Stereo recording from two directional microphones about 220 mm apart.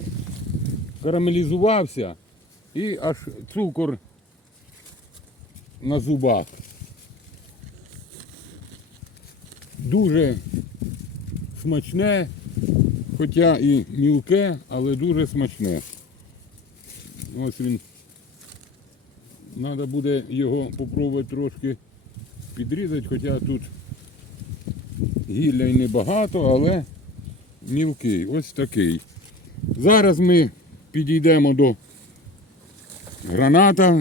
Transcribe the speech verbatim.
карамелізувався і аж цукор на зубах. Дуже смачне, хоча і мілке, але дуже смачне. Ось він. Треба буде його спробувати трошки підрізати, хоча тут гілля й небагато, але мілкий. Ось такий. Зараз ми підійдемо до граната,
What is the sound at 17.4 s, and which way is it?
Speech, 65° left (ahead or behind).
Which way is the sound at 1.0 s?
25° left (ahead or behind).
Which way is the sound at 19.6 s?
60° left (ahead or behind).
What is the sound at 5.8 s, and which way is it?
Speech, 25° left (ahead or behind).